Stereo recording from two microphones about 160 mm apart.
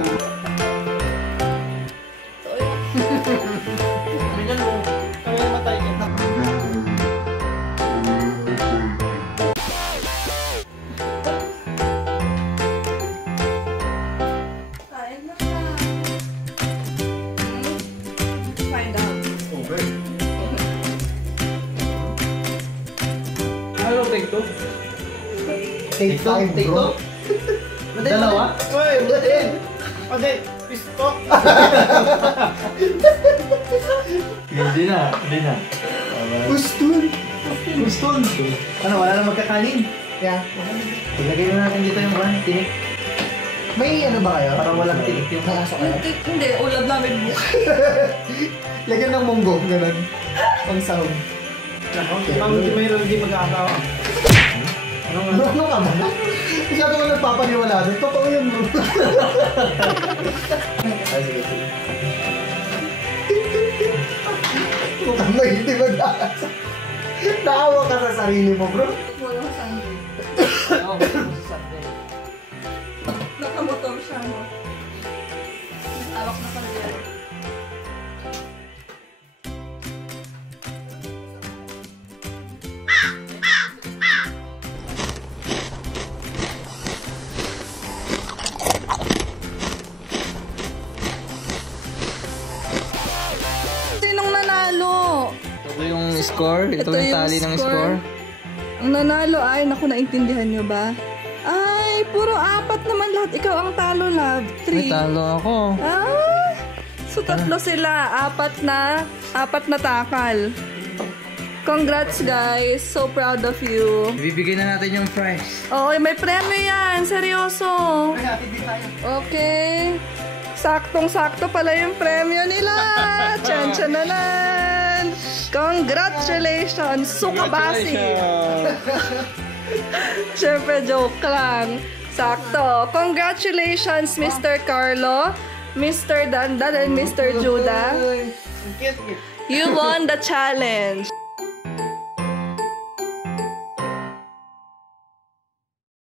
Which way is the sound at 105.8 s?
15° right (ahead or behind).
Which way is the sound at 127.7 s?
65° right (ahead or behind).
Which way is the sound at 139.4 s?
Centre (ahead or behind).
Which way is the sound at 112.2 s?
25° right (ahead or behind).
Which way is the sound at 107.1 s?
15° right (ahead or behind).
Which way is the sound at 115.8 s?
10° right (ahead or behind).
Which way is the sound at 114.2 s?
80° left.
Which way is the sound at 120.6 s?
10° right (ahead or behind).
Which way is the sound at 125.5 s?
15° right (ahead or behind).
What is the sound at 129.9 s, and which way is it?
A woman's voice, 10° right (ahead or behind).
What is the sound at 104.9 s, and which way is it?
Music, 30° left (ahead or behind).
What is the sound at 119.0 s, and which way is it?
Speech, 25° right (ahead or behind).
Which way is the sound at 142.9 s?
5° left (ahead or behind).